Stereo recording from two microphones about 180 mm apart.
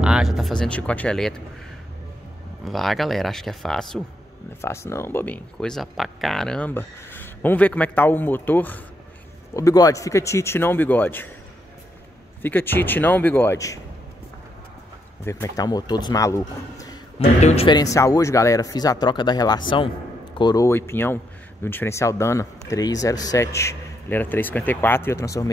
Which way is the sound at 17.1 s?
35° left (ahead or behind).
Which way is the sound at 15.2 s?
15° left (ahead or behind).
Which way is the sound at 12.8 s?
10° left (ahead or behind).